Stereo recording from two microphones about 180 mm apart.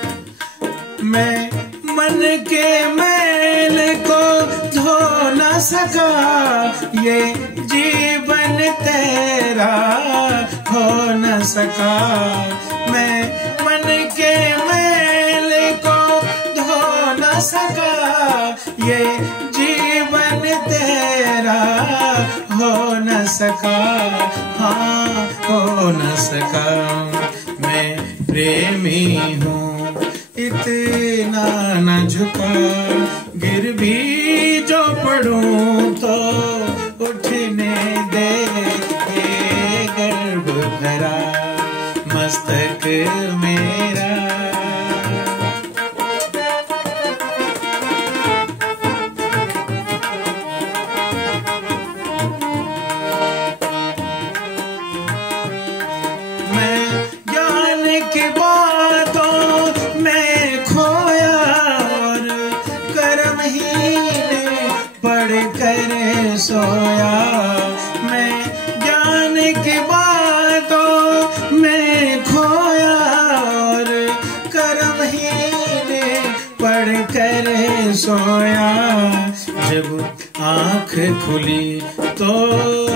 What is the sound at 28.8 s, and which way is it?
Music, 60° right (ahead or behind).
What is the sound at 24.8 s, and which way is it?
Tabla, 65° right (ahead or behind).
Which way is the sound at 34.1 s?
60° right (ahead or behind).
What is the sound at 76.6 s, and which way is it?
Music, 60° right (ahead or behind).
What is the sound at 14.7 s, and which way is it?
Music, 60° right (ahead or behind).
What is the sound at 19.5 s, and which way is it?
Music, 60° right (ahead or behind).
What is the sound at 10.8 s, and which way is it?
Music, 60° right (ahead or behind).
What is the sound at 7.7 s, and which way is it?
Music, 60° right (ahead or behind).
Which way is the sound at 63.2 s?
60° right (ahead or behind).